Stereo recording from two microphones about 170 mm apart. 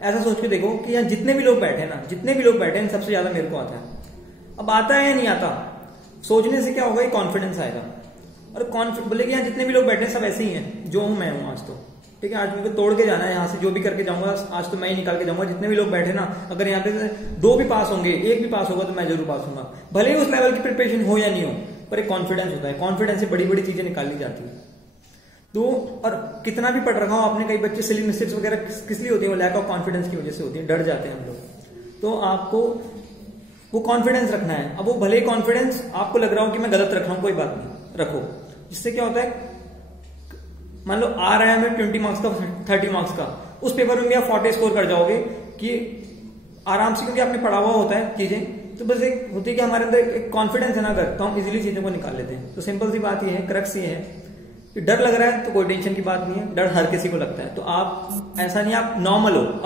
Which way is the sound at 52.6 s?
15° left (ahead or behind).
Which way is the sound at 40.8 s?
15° left (ahead or behind).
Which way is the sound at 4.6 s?
15° left (ahead or behind).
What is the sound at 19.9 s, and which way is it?
A man's voice, 15° left (ahead or behind).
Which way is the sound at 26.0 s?
15° left (ahead or behind).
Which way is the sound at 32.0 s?
20° left (ahead or behind).